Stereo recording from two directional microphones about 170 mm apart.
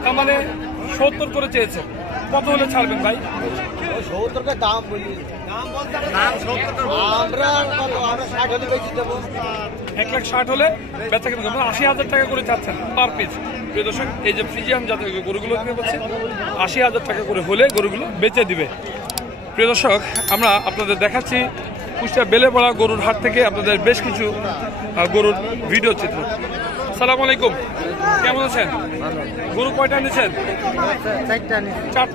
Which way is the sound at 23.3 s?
10° right (ahead or behind).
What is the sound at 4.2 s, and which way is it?
Speech, 40° right (ahead or behind).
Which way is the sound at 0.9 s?
15° left (ahead or behind).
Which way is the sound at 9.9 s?
20° left (ahead or behind).